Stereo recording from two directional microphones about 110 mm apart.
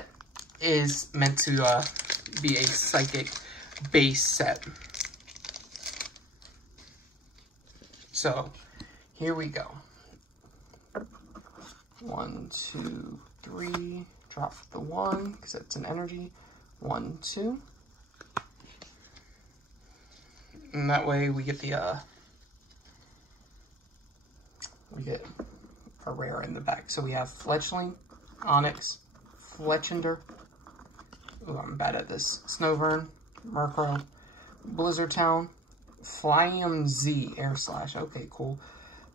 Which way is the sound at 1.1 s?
20° right (ahead or behind).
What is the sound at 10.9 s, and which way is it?
Vehicle, 15° left (ahead or behind).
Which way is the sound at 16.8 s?
35° left (ahead or behind).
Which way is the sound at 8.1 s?
10° right (ahead or behind).